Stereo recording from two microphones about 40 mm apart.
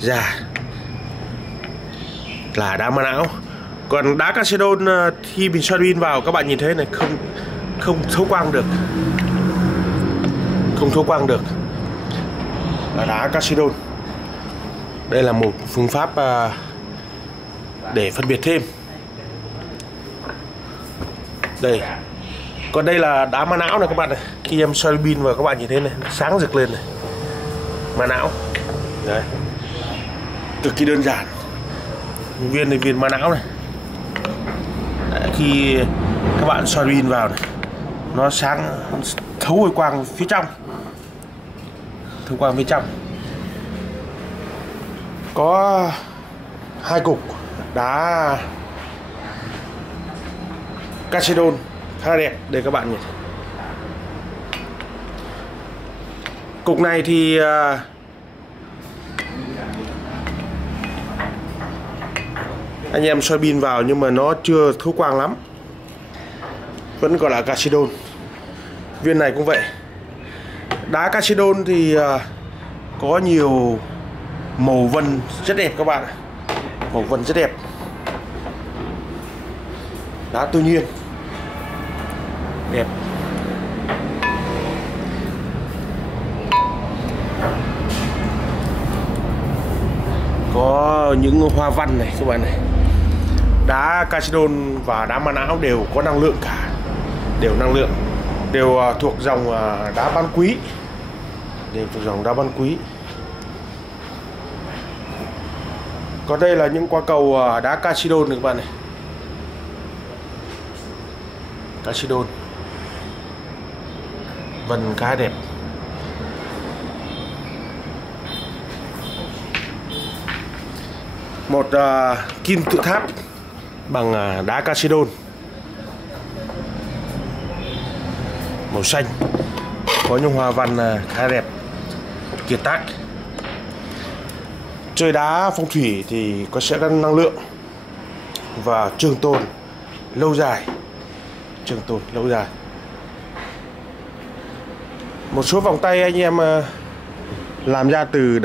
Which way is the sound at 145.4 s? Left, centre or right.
Centre.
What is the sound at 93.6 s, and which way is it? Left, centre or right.
A man's voice, centre.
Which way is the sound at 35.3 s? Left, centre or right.
Centre.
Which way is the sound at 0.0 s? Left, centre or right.
Centre.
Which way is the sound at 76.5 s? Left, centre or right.
Centre.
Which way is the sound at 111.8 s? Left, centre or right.
Centre.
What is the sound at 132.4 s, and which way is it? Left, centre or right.
Speech, centre.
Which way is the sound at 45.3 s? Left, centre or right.
Centre.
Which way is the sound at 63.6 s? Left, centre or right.
Centre.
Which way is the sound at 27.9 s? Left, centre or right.
Centre.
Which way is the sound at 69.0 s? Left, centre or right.
Centre.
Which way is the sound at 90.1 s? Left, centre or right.
Centre.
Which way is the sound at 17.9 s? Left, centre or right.
Centre.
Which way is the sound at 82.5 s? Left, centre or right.
Centre.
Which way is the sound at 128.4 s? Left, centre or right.
Centre.